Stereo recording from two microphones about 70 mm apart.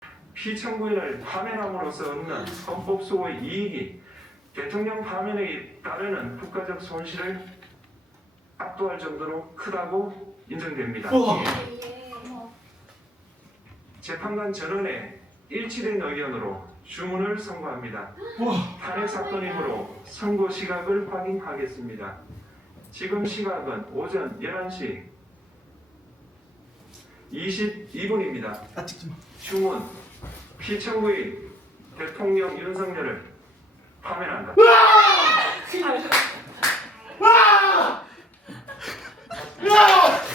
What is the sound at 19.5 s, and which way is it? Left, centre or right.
A man's voice, right.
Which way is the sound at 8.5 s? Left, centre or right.
Centre.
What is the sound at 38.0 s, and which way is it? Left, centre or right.
Chuckle, centre.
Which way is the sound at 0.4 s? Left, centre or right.
Centre.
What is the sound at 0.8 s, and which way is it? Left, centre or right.
A man's voice, right.